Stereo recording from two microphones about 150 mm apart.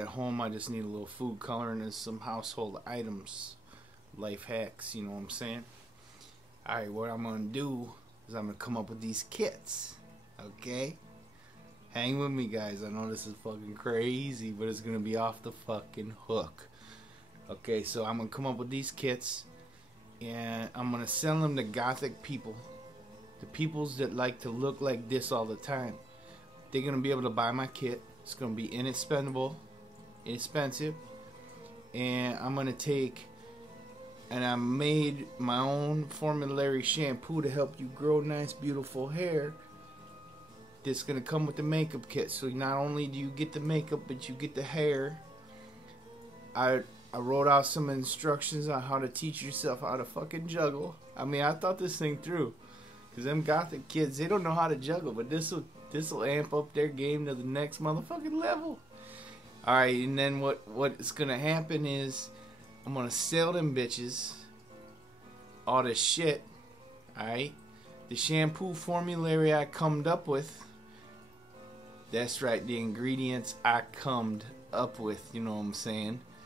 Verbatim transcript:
At home, I just need a little food coloring and some household items, life hacks, you know what I'm saying? Alright, what I'm going to do is I'm going to come up with these kits, okay? Hang with me, guys. I know this is fucking crazy, but it's going to be off the fucking hook. Okay, so I'm going to come up with these kits, and I'm going to sell them to gothic people. The peoples that like to look like this all the time. They're going to be able to buy my kit. It's going to be inexpensive, inexpensive. And I'm going to take, and I made my own formulary shampoo to help you grow nice, beautiful hair. That's going to come with the makeup kit. So not only do you get the makeup, but you get the hair. I, I wrote out some instructions on how to teach yourself how to fucking juggle. I mean, I thought this thing through. Because them gothic kids, they don't know how to juggle, but this will this will amp up their game to the next motherfucking level. Alright, and then what what's gonna happen is I'm gonna sell them bitches all this shit. Alright? The shampoo formulary I comed up with. That's right, the ingredients I comed up with, you know what I'm saying?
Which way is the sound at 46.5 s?
10° right (ahead or behind).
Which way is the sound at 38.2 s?
15° right (ahead or behind).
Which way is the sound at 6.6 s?
10° right (ahead or behind).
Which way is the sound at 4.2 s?
10° right (ahead or behind).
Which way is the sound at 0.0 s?
10° right (ahead or behind).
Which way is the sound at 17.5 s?
10° right (ahead or behind).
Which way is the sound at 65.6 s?
5° right (ahead or behind).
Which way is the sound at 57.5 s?
10° right (ahead or behind).